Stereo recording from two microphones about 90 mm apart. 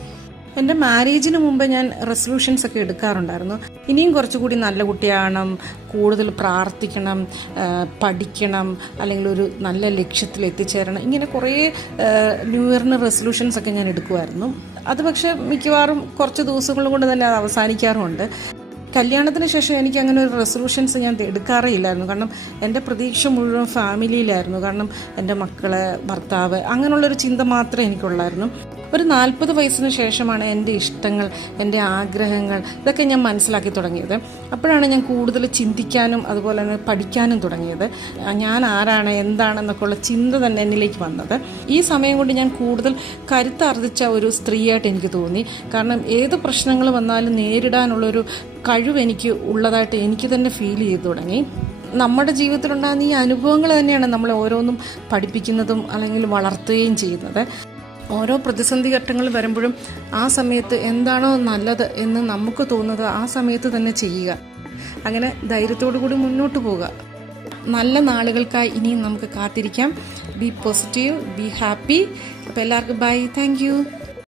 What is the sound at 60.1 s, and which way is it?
A woman's voice, 35° right (ahead or behind).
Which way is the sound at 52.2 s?
50° right (ahead or behind).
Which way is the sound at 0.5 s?
40° right (ahead or behind).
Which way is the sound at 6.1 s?
45° right (ahead or behind).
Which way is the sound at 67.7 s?
65° right (ahead or behind).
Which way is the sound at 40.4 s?
60° right (ahead or behind).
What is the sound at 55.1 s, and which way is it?
A woman's voice, 45° right (ahead or behind).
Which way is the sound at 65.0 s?
30° right (ahead or behind).